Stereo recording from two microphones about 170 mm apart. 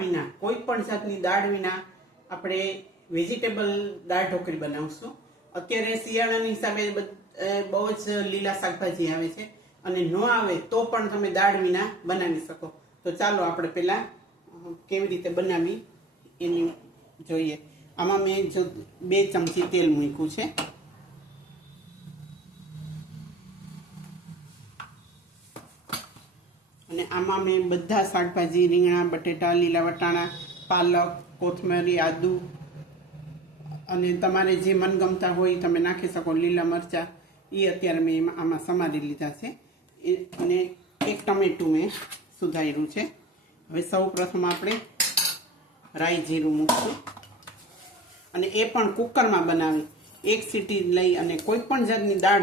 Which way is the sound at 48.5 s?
40° left (ahead or behind).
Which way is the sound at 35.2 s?
70° left (ahead or behind).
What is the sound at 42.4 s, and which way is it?
Speech, 50° left (ahead or behind).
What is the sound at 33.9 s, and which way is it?
A woman's voice, 65° left (ahead or behind).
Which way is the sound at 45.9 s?
40° left (ahead or behind).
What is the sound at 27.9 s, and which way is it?
A woman's voice, 65° left (ahead or behind).